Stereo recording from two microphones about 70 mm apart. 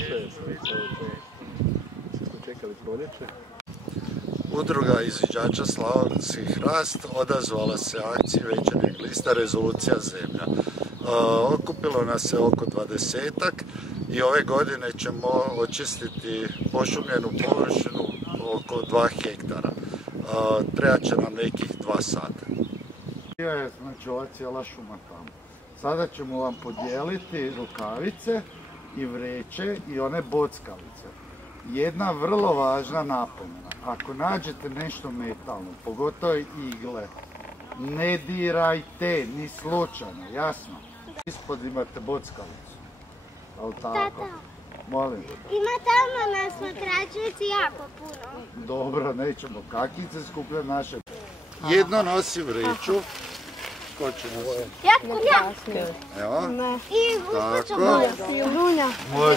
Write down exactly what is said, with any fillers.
Udruga izviđača Slavonski hrast odazvala se akciji Večernjeg lista Rezolucija zemlja. Okupilo nas se oko dvadesetak i ove godine ćemo očistiti pošumljenu površinu oko dva hektara. Treba će nam nekih dva sata. Znači ova cijela šuma tamo. Sada ćemo vam podijeliti rukavice i vreće i one bockalice. Jedna vrlo važna napomena, ako nađete nešto metalno, pogotovo igle, ne dirajte, ni slučajno, jasno? Ispod imate bockalicu, ali tako? Molim. Ima tamo na smatračici jako puno. Dobro, nećemo kakice skupljati naše. Jedno nosi vreću. Ko će nositi? Ja, ja. Evo. I uskoću moja.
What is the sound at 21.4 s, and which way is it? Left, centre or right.
Speech, centre.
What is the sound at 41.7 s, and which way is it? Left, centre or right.
Speech, left.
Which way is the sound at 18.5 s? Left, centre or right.
Centre.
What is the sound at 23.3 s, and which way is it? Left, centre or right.
Speech, left.